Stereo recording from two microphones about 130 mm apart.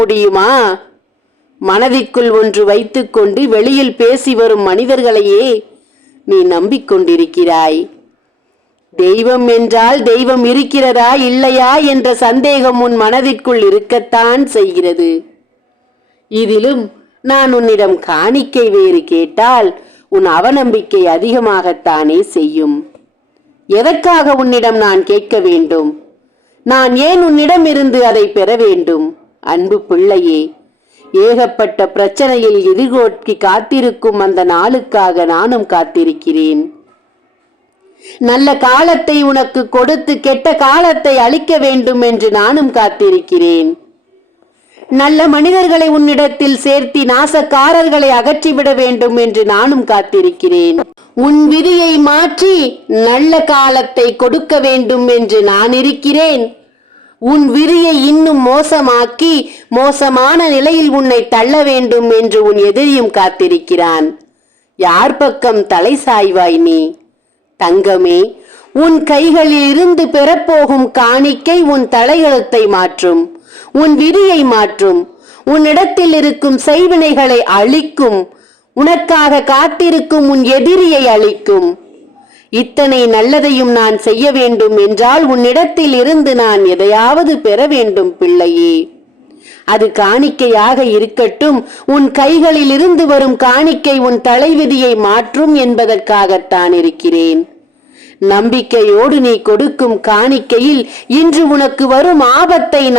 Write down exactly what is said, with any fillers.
முடியுமா? மனதிற்குள் ஒன்று வைத்துக்கொண்டு வெளியில் பேசி வரும் மனிதர்களையே நீ நம்பிக்கொண்டிருக்கிறாய். தெய்வம் என்றால் தெய்வம் இருக்கிறதா இல்லையா என்ற சந்தேகம் உன் மனதிற்குள் இருக்கத்தான் செய்கிறது. இதிலும் நான் உன்னிடம் காணிக்கை வேறு கேட்டால் உன் அவநம்பிக்கை அதிகமாகத்தானே செய்யும். எதற்காக உன்னிடம் நான் கேட்க வேண்டும்? நான் ஏன் உன்னிடம் இருந்து அதை பெற வேண்டும்? அன்பு பிள்ளையே, ஏகப்பட்ட பிரச்சனையில் எதிர்கோட்டி காத்திருக்கும் அந்த நாளுக்காக நானும் காத்திருக்கிறேன். நல்ல காலத்தை உனக்கு கொடுத்து கெட்ட காலத்தை அழிக்க வேண்டும் என்று நானும் காத்திருக்கிறேன். நல்ல மனிதர்களை உன்னிடத்தில் சேர்த்தி நாசக்காரர்களை அகற்றிவிட வேண்டும் என்று நானும் காத்திருக்கிறேன். உன் விதியை மாற்றி நல்ல காலத்தை கொடுக்க வேண்டும் என்று நான் இருக்கிறேன். உன் விதியை இன்னும் மோசமாக்கி மோசமான நிலையில் உன்னை தள்ள வேண்டும் என்று உன் எதிரியும் காத்திருக்கிறான். யார் பக்கம் தலை சாய்வாய் நீ? தங்கமே, உன் கைகளில் இருந்து பெறப்போகும் காணிக்கை உன் தலையெழுத்தை மாற்றும், உன் விதியை மாற்றும், உன்னிடத்தில் இருக்கும் செய்வினைகளை அழிக்கும், உனக்காக காத்திருக்கும் உன் எதிரியை அழிக்கும். இத்தனை நல்லதையும் நான் செய்ய வேண்டும் என்றால் உன்னிடத்தில் இருந்து நான் எதையாவது பெற வேண்டும் பிள்ளையே. அது காணிக்கையாக இருக்கட்டும். உன் கைகளில் இருந்து வரும் காணிக்கை உன் தலைவிதியை மாற்றும் என்பதற்காகத்தான் இருக்கிறேன். நம்பிக்கையோடு நீ கொடுக்கும் காணிக்கையில் இன்று உனக்கு வரும் ஆபத்தை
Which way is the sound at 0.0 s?
20° left (ahead or behind).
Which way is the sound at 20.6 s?
20° left (ahead or behind).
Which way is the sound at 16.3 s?
45° left (ahead or behind).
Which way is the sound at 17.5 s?
25° left (ahead or behind).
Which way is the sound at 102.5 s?
25° left (ahead or behind).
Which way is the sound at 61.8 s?
20° left (ahead or behind).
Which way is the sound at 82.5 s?
25° left (ahead or behind).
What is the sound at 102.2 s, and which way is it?
A woman's voice, 35° left (ahead or behind).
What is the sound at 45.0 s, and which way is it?
A woman's voice, 25° left (ahead or behind).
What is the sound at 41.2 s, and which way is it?
A woman's voice, 25° left (ahead or behind).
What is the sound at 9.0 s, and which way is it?
Speech, 20° left (ahead or behind).